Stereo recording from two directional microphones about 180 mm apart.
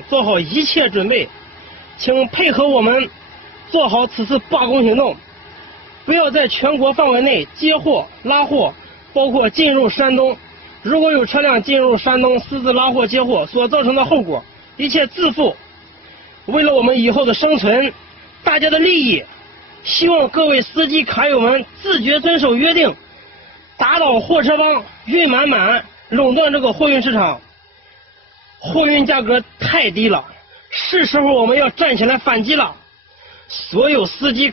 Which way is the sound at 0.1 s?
45° right (ahead or behind).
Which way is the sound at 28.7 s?
35° right (ahead or behind).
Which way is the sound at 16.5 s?
40° right (ahead or behind).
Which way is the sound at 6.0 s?
40° right (ahead or behind).